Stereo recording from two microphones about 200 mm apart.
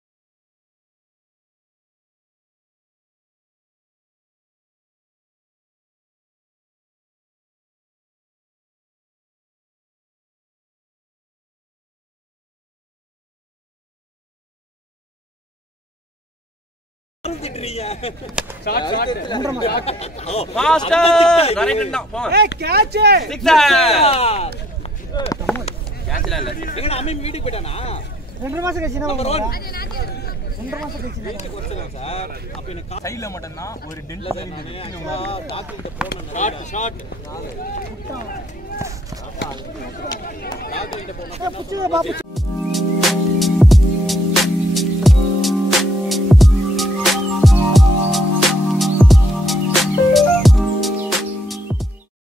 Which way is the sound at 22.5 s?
55° right (ahead or behind).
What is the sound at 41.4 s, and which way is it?
Speech, 15° right (ahead or behind).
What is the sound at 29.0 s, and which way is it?
Speech, 30° left (ahead or behind).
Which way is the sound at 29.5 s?
50° left (ahead or behind).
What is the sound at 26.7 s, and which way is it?
Speech, 30° left (ahead or behind).